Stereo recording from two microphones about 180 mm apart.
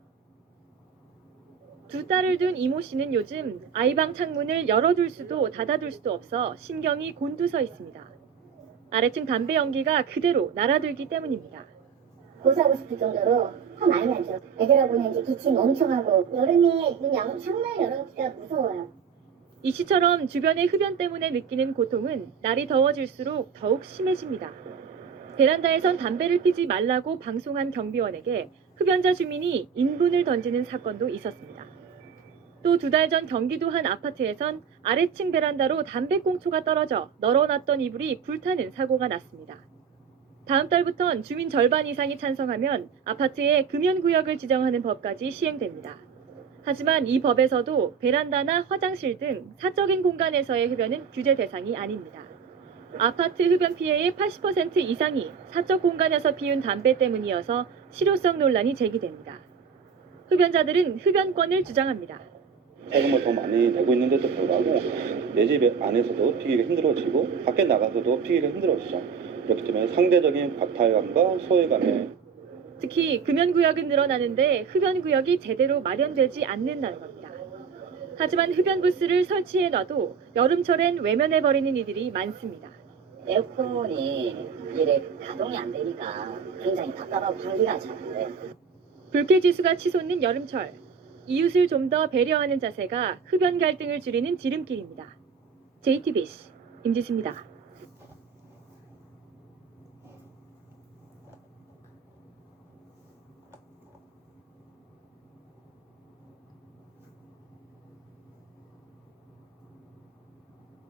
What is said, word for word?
두 딸을 둔 이모 씨는 요즘 아이방 창문을 열어둘 수도 닫아둘 수도 없어 신경이 곤두서 있습니다. 아래층 담배 연기가 그대로 날아들기 때문입니다. 고소하고 싶을 정도로 화 많이 나죠. 애들하고는 이제 기침 엄청 하고 여름에 문 창문을 열어놓기가 무서워요. 이 씨처럼 주변의 흡연 때문에 느끼는 고통은 날이 더워질수록 더욱 심해집니다. 베란다에선 담배를 피지 말라고 방송한 경비원에게 흡연자 주민이 인분을 던지는 사건도 있었습니다. 또 두 달 전 경기도 한 아파트에선 아래층 베란다로 담배꽁초가 떨어져 널어놨던 이불이 불타는 사고가 났습니다. 다음 달부턴 주민 절반 이상이 찬성하면 아파트에 금연구역을 지정하는 법까지 시행됩니다. 하지만 이 법에서도 베란다나 화장실 등 사적인 공간에서의 흡연은 규제 대상이 아닙니다. 아파트 흡연 피해의 팔십 퍼센트 이상이 사적 공간에서 피운 담배 때문이어서 실효성 논란이 제기됩니다. 흡연자들은 흡연권을 주장합니다. 세금을 더 많이 내고 있는데도 불구하고 내 집 안에서도 피기가 힘들어지고 밖에 나가서도 피기가 힘들어지죠. 그렇기 때문에 상대적인 박탈감과 소외감에 특히 금연구역은 늘어나는데 흡연구역이 제대로 마련되지 않는다는 겁니다. 하지만 흡연 부스를 설치해놔도 여름철엔 외면해버리는 이들이 많습니다. 에어컨이 이래 가동이 안 되니까 굉장히 답답하고 환기가 차는데 불쾌지수가 치솟는 여름철. 이웃을 좀 더 배려하는 자세가 흡연 갈등을 줄이는 지름길입니다. 제이티비씨 임지수입니다.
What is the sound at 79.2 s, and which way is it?
A woman's voice, 35° right (ahead or behind).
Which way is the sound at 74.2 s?
80° right.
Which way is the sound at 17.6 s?
65° right (ahead or behind).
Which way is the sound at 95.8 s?
85° right.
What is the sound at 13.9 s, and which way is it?
A woman's voice, 65° right (ahead or behind).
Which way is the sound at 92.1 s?
75° right (ahead or behind).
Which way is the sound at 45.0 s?
75° right (ahead or behind).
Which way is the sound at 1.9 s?
70° right (ahead or behind).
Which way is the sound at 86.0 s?
35° right (ahead or behind).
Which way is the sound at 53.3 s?
75° right (ahead or behind).